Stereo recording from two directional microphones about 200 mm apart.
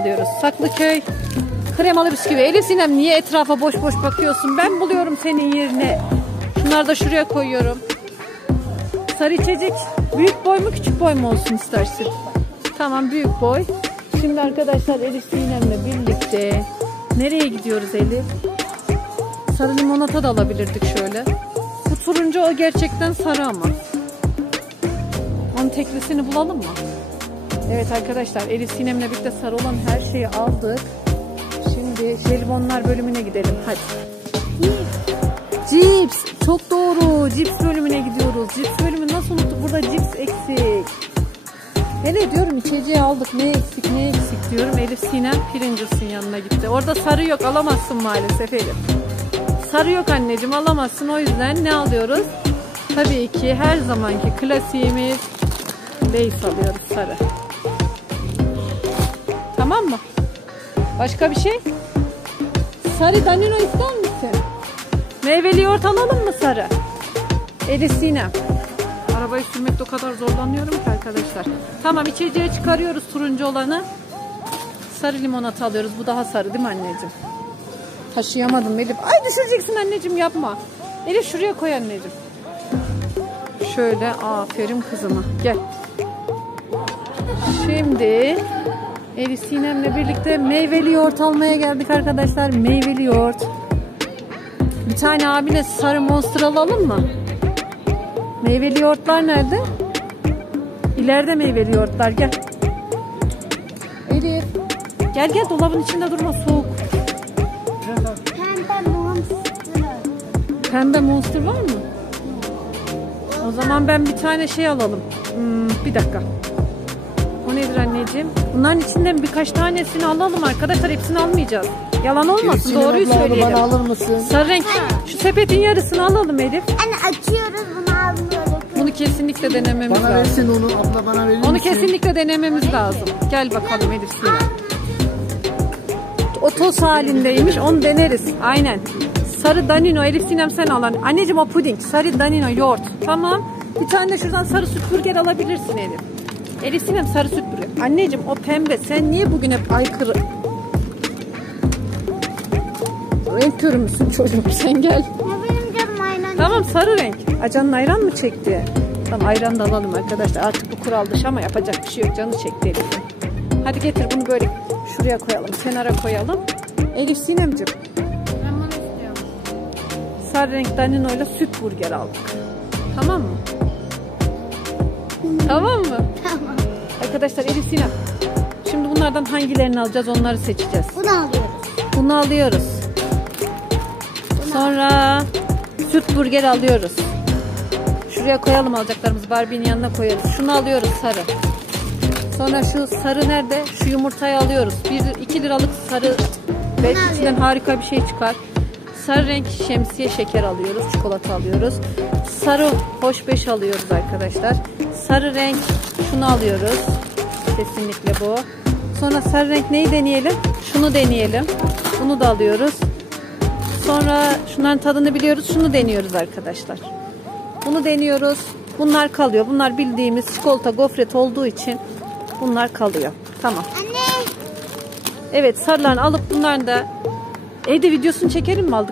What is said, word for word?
diyoruz. Saklıköy kremalı bisküvi. Elif Sinem, niye etrafa boş boş bakıyorsun? Ben buluyorum senin yerine. Şunları da şuraya koyuyorum. Sarı içecek. Büyük boy mu küçük boy mu olsun istersin? Tamam, büyük boy. Şimdi arkadaşlar Elif Sinem'le birlikte nereye gidiyoruz Elif? Sarı limonata da alabilirdik şöyle. Bu turuncu, o gerçekten sarı ama. Onun teklisini bulalım mı? Evet arkadaşlar, Elif Sinem'le birlikte sarı olan her şeyi aldık. Şimdi jelibonlar bölümüne gidelim. Hadi. Cips. Çok doğru. Cips bölümüne gidiyoruz. Cips bölümünü nasıl unuttuk? Burada cips eksik. Hele diyorum içeceği aldık. Ne eksik ne eksik diyorum. Elif Sinem Pringles'ın yanına gitti. Orada sarı yok, alamazsın maalesef Elif. Sarı yok anneciğim, alamazsın. O yüzden ne alıyoruz? Tabii ki her zamanki klasiğimiz Lay's alıyoruz, sarı. Tamam mı? Başka bir şey? Sarı Danino ister misin? Meyveli yoğurt alalım mı sarı? Elif Sinem. Arabayı sürmekte o kadar zorlanıyorum ki arkadaşlar. Tamam, içeceği çıkarıyoruz turuncu olanı. Sarı limonata alıyoruz. Bu daha sarı değil mi anneciğim? Taşıyamadım Elif. Ay düşüreceksin anneciğim, yapma. Elif şuraya koy anneciğim. Şöyle, aferin kızıma. Gel. Şimdi Elif Sinem'le birlikte meyveli yoğurt almaya geldik arkadaşlar. Meyveli yoğurt. Bir tane abine sarı Monster alalım mı? Meyveli yoğurtlar nerede? İleride meyveli yoğurtlar, gel. Elif. Gel gel, dolabın içinde durma, soğuk. Pembe Monster. Pembe Monster var mı? O zaman ben bir tane şey alalım. Hmm, bir dakika. O nedir anneciğim? Bunların içinden birkaç tanesini alalım arkadaşlar. Hepsini almayacağız. Yalan olmasın, Elif, doğruyu söyleyelim. Bana alır mısın? Sarı renk. Şu sepetin yarısını alalım Elif. Anne açıyoruz, bunu almıyoruz. Bunu kesinlikle denememiz bana lazım. Bana versin onu, abla bana verir misin? Onu kesinlikle denememiz lazım. Gel bakalım Elif Sinem. O toz halindeymiş, onu deneriz. Aynen. Sarı Danino, Elif Sinem sen al. Anneciğim o puding. Sarı Danino yoğurt. Tamam. Bir tane de şuradan sarı süt burger alabilirsin Elif. Elif Sinem sarı süt burger. Anneciğim o pembe. Sen niye bugün hep aykırı? Renk körü müsün çocuğum? Sen gel. Ya benim canım ayran. Tamam, sarı renk. Acanın ayran mı çekti? Tamam, ayran da alalım arkadaşlar. Artık bu kural dışı ama yapacak bir şey yok. Canı çekti Elif'in. Hadi getir bunu böyle şuraya koyalım. Kenara koyalım. Elif Sinemciğim. Ben bunu istiyorum. Sarı renk Danino ile süt burger aldık. Tamam mı? Tamam mı? Tamam. Arkadaşlar Elif Sinem. Şimdi bunlardan hangilerini alacağız, onları seçeceğiz. Bunu alıyoruz. Bunu alıyoruz. Bunu Sonra süt burger alıyoruz. Şuraya koyalım alacaklarımızı. Barbie'nin yanına koyarız. Şunu alıyoruz, sarı. Sonra şu sarı nerede? Şu yumurtayı alıyoruz. bir iki liralık sarı. Belki içinden harika bir şey çıkar. Sarı renk şemsiye şeker alıyoruz. Çikolata alıyoruz. Sarı hoş beş alıyoruz arkadaşlar. Sarı renk şunu alıyoruz. Kesinlikle bu. Sonra sarı renk neyi deneyelim? Şunu deneyelim. Bunu da alıyoruz. Sonra şunların tadını biliyoruz. Şunu deniyoruz arkadaşlar. Bunu deniyoruz. Bunlar kalıyor. Bunlar bildiğimiz çikolata gofret olduğu için bunlar kalıyor. Tamam. Anne. Evet, sarılarını alıp bunların da evde videosunu çekelim mi aldık?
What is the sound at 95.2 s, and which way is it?
Speech, centre (ahead or behind).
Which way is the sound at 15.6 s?
Centre (ahead or behind).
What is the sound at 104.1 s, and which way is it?
Music, 20° right (ahead or behind).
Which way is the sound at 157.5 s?
10° right (ahead or behind).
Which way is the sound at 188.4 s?
5° right (ahead or behind).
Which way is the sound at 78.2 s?
25° right (ahead or behind).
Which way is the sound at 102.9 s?
Centre (ahead or behind).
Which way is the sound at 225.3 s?
10° right (ahead or behind).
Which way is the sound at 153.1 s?
Centre (ahead or behind).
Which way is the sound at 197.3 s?
10° right (ahead or behind).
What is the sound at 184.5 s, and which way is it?
Music, 5° right (ahead or behind).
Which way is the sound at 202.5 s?
5° right (ahead or behind).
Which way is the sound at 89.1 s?
5° left (ahead or behind).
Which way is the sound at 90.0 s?
10° right (ahead or behind).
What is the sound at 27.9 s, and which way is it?
Music, 5° right (ahead or behind).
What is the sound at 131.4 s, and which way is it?
Speech, 10° right (ahead or behind).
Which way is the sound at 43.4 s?
5° right (ahead or behind).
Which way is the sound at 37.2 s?
15° right (ahead or behind).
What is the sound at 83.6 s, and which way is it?
Music, centre (ahead or behind).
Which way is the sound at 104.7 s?
Centre (ahead or behind).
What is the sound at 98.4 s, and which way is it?
Speech, 10° right (ahead or behind).